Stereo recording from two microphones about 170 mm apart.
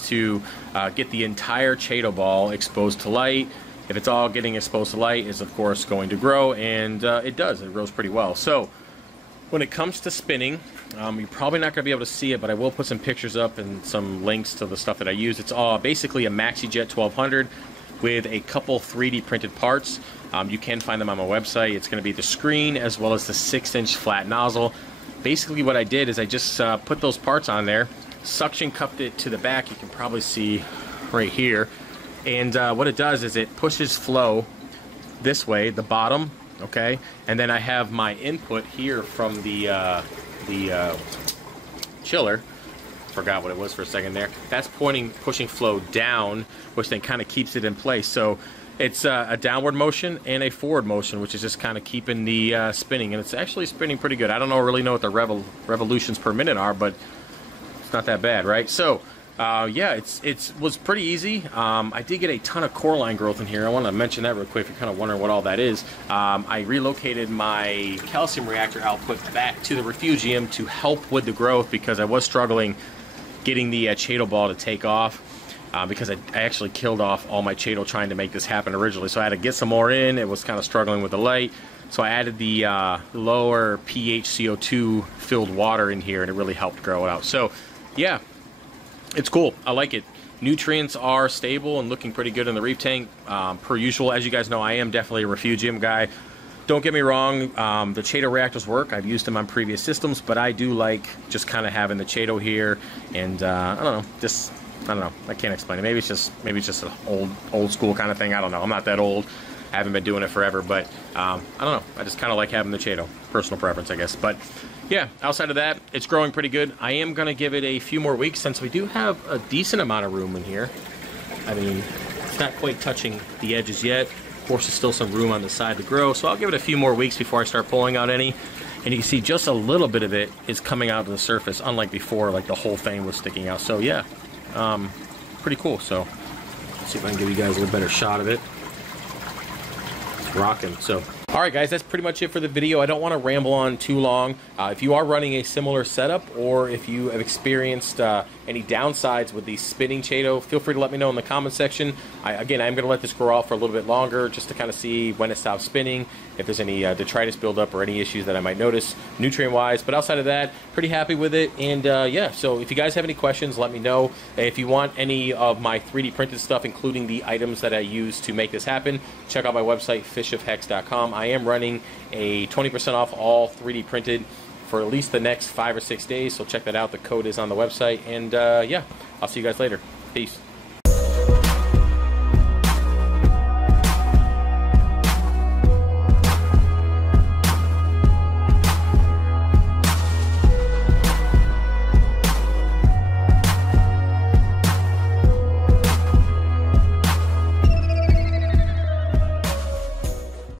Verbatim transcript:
to uh, get the entire Chaeto ball exposed to light. If it's all getting exposed to light, it's of course going to grow, and uh, it does. It grows pretty well. So when it comes to spinning, um, you're probably not going to be able to see it, but I will put some pictures up and some links to the stuff that I use. It's all basically a MaxiJet twelve hundred with a couple three D printed parts. Um, you can find them on my website. It's going to be the screen as well as the six inch flat nozzle. Basically what I did is I just uh, put those parts on there, suction cupped it to the back. You can probably see right here. And uh, what it does is it pushes flow this way, the bottom, okay? And then I have my input here from the, uh, the uh, chiller. Forgot what it was for a second there. That's pointing, pushing flow down, which then kind of keeps it in place. So it's uh, a downward motion and a forward motion, which is just kind of keeping the uh, spinning. And it's actually spinning pretty good. I don't know really know what the revol revolutions per minute are, but it's not that bad, right? So uh, yeah, it's it's was pretty easy. Um, I did get a ton of core line growth in here. I want to mention that real quick if you're kind of wondering what all that is. Um, I relocated my calcium reactor output back to the Refugium to help with the growth because I was struggling getting the uh, Chaeto ball to take off. Uh, because I, I actually killed off all my Chaeto trying to make this happen originally. So I had to get some more in. It was kind of struggling with the light. So I added the uh, lower pH C O two filled water in here, and it really helped grow it out. So yeah, it's cool. I like it. Nutrients are stable and looking pretty good in the reef tank. Um, per usual, as you guys know, I am definitely a Refugium guy. Don't get me wrong, um, the Chaeto reactors work. I've used them on previous systems, but I do like just kind of having the Chaeto here. And uh, I don't know, just... I don't know. I can't explain it. Maybe it's just maybe it's just an old old school kind of thing. I don't know. I'm not that old. I haven't been doing it forever, but um, I don't know. I just kind of like having the Chaeto. Personal preference, I guess. But yeah, outside of that, it's growing pretty good. I am going to give it a few more weeks since we do have a decent amount of room in here. I mean, it's not quite touching the edges yet. Of course, there's still some room on the side to grow, so I'll give it a few more weeks before I start pulling out any. And you can see just a little bit of it is coming out to the surface, unlike before, like the whole thing was sticking out. So yeah. Um, pretty cool. So let's see if I can give you guys a little better shot of it. It's rocking. So alright guys, that's pretty much it for the video. I don't want to ramble on too long. Uh, if you are running a similar setup, or if you have experienced uh, any downsides with the spinning Chaeto, feel free to let me know in the comment section. I, again, I'm going to let this grow out for a little bit longer just to kind of see when it stops spinning, if there's any uh, detritus buildup or any issues that I might notice nutrient wise. But outside of that, pretty happy with it. And uh, yeah, so if you guys have any questions, let me know. If you want any of my three D printed stuff, including the items that I use to make this happen, check out my website, fish of hex dot com. I am running a twenty percent off all three D printed for at least the next five or six days, so check that out. The code is on the website. And uh, yeah, I'll see you guys later. Peace.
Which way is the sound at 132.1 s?
5° right (ahead or behind).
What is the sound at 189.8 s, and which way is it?
Music, centre (ahead or behind).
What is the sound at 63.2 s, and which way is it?
Speech, 5° right (ahead or behind).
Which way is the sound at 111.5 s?
Centre (ahead or behind).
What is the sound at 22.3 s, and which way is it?
Speech, 5° left (ahead or behind).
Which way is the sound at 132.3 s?
10° left (ahead or behind).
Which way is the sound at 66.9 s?
10° left (ahead or behind).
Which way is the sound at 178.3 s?
5° left (ahead or behind).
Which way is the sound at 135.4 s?
5° left (ahead or behind).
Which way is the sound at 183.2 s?
Centre (ahead or behind).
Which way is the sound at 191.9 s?
Centre (ahead or behind).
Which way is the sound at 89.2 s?
Centre (ahead or behind).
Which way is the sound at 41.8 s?
25° left (ahead or behind).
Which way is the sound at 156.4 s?
10° left (ahead or behind).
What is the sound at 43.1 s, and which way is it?
Speech, 10° right (ahead or behind).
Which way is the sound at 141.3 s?
5° left (ahead or behind).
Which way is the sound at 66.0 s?
10° left (ahead or behind).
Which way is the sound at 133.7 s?
10° left (ahead or behind).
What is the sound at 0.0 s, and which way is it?
Speech, 10° left (ahead or behind).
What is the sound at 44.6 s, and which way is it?
Speech, 5° right (ahead or behind).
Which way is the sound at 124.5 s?
5° right (ahead or behind).